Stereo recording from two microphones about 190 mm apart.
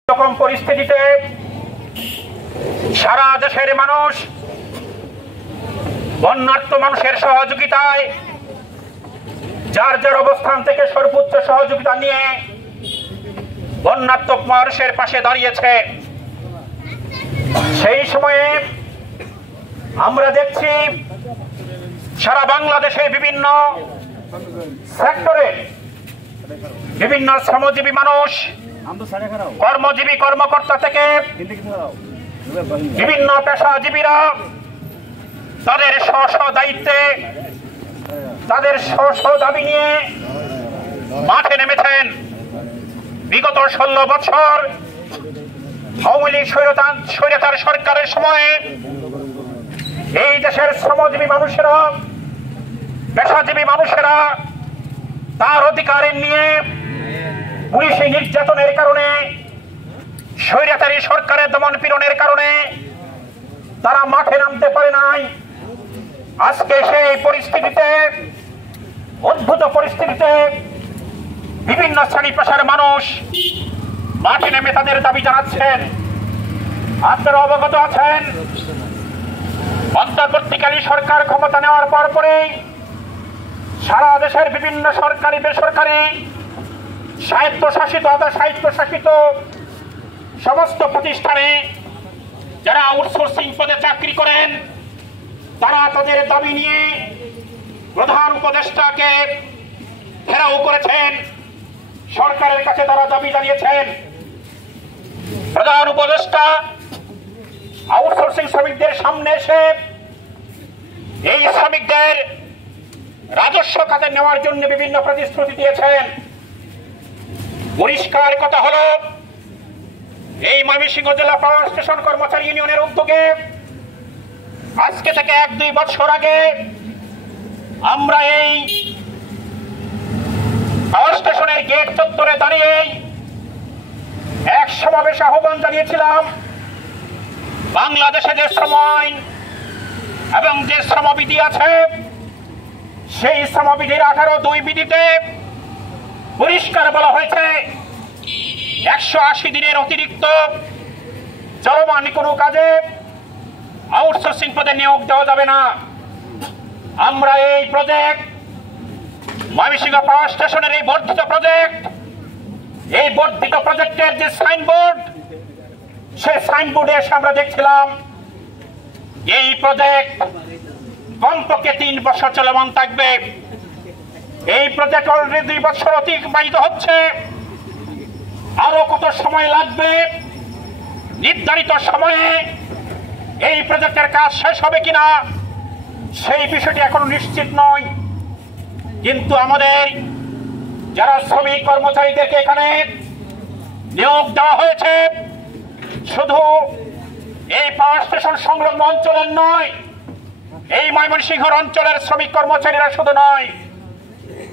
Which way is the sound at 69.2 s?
5° left (ahead or behind).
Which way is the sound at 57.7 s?
Centre (ahead or behind).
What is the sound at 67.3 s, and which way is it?
Music, 20° right (ahead or behind).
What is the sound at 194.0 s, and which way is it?
A man's voice, 10° right (ahead or behind).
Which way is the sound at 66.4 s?
Centre (ahead or behind).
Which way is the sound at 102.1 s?
35° left (ahead or behind).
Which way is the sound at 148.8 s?
5° right (ahead or behind).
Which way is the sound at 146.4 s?
5° right (ahead or behind).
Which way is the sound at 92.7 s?
35° left (ahead or behind).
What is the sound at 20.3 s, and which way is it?
A man's voice, centre (ahead or behind).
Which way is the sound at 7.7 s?
15° right (ahead or behind).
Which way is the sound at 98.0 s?
40° left (ahead or behind).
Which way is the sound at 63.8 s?
Centre (ahead or behind).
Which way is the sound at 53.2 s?
Centre (ahead or behind).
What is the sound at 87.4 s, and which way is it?
A man's voice, 15° left (ahead or behind).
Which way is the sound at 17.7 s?
5° left (ahead or behind).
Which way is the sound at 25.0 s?
5° right (ahead or behind).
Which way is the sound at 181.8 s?
10° right (ahead or behind).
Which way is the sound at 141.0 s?
25° right (ahead or behind).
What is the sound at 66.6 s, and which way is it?
A man's voice, 15° right (ahead or behind).